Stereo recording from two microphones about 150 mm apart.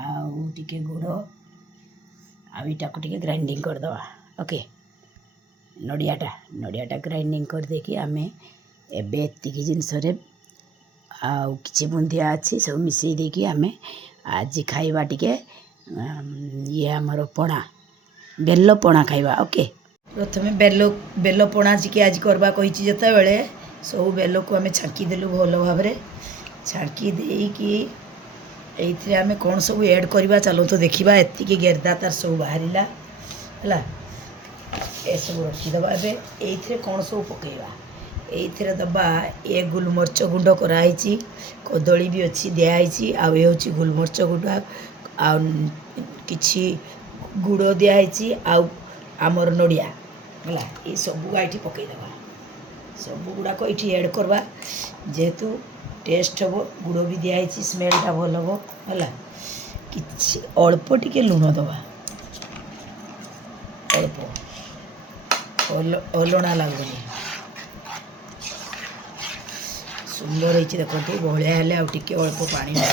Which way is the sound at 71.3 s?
90° right.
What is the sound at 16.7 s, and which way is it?
Speech, 30° right (ahead or behind).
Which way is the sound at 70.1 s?
60° right (ahead or behind).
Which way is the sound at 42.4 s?
60° right (ahead or behind).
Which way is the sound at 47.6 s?
60° right (ahead or behind).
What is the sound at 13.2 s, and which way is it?
Speech, 25° right (ahead or behind).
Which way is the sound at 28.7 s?
70° right (ahead or behind).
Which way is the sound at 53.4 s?
50° right (ahead or behind).